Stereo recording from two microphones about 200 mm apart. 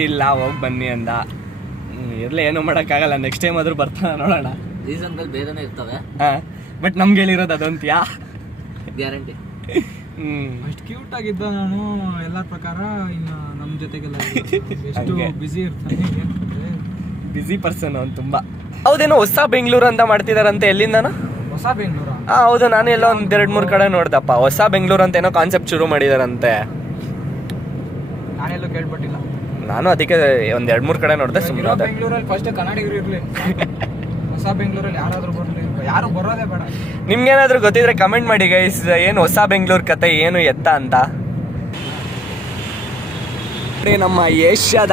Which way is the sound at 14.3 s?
15° right (ahead or behind).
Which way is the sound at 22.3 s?
10° left (ahead or behind).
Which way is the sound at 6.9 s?
10° right (ahead or behind).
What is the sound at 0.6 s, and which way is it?
Speech, centre (ahead or behind).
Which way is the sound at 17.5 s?
10° right (ahead or behind).